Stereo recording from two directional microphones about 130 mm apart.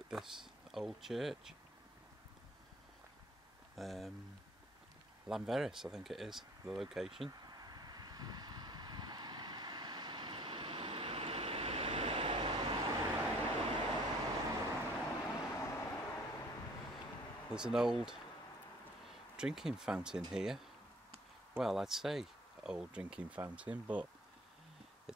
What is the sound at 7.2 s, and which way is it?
Vehicle, 30° right (ahead or behind).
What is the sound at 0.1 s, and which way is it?
Speech, centre (ahead or behind).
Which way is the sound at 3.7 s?
Centre (ahead or behind).